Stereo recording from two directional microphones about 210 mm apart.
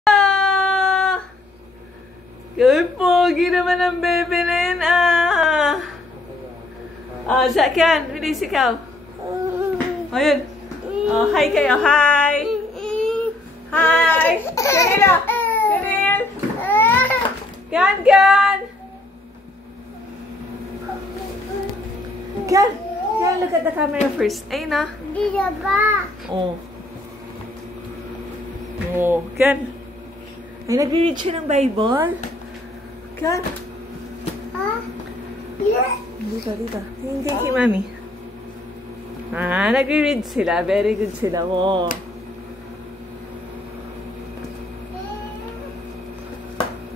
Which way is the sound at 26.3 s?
20° right (ahead or behind).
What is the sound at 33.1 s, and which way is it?
Speech, 15° left (ahead or behind).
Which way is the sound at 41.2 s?
20° right (ahead or behind).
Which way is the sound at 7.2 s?
Centre (ahead or behind).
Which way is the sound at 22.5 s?
15° right (ahead or behind).